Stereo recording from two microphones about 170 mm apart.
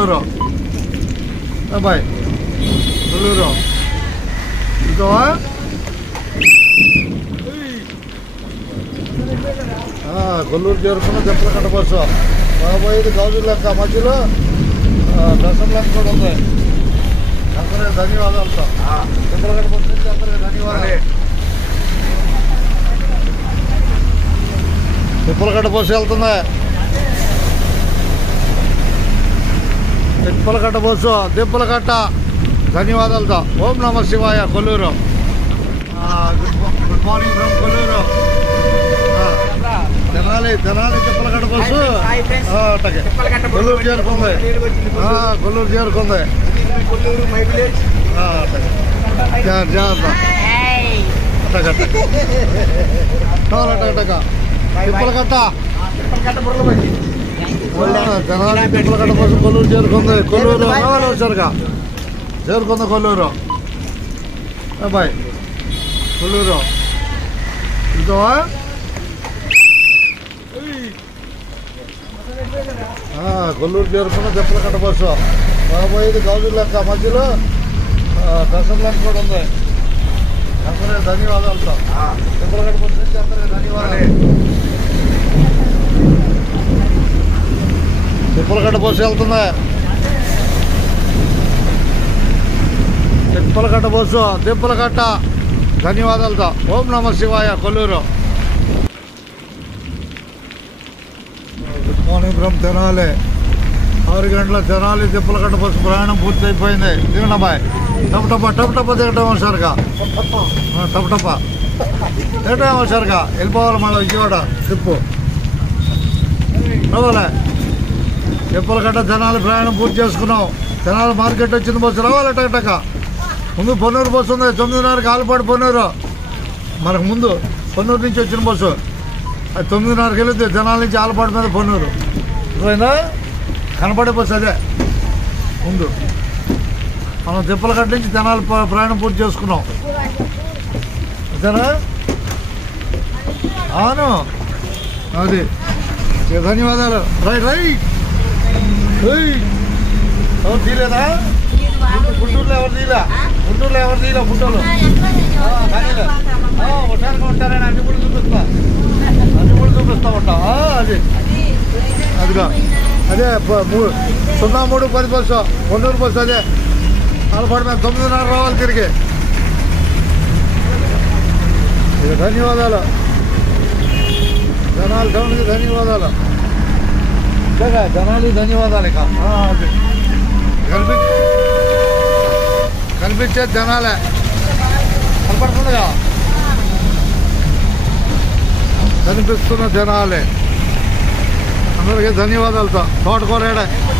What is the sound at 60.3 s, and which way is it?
A man's voice, 10° right (ahead or behind).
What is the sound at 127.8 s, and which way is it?
A man's voice, 20° right (ahead or behind).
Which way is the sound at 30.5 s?
15° left (ahead or behind).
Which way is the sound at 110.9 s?
15° right (ahead or behind).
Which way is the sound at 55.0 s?
25° right (ahead or behind).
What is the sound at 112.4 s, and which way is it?
A man's voice, 15° right (ahead or behind).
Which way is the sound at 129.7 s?
15° right (ahead or behind).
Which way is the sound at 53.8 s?
40° right (ahead or behind).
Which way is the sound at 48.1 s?
15° right (ahead or behind).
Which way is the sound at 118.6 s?
10° right (ahead or behind).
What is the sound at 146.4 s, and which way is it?
A man's voice, 10° right (ahead or behind).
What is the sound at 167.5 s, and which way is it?
A man's voice, 15° right (ahead or behind).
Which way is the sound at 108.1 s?
15° right (ahead or behind).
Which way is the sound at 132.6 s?
10° right (ahead or behind).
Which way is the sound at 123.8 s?
15° right (ahead or behind).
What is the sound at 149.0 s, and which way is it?
Speech, 20° right (ahead or behind).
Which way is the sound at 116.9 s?
10° right (ahead or behind).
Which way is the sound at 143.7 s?
15° right (ahead or behind).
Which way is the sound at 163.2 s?
15° right (ahead or behind).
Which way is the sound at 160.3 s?
10° right (ahead or behind).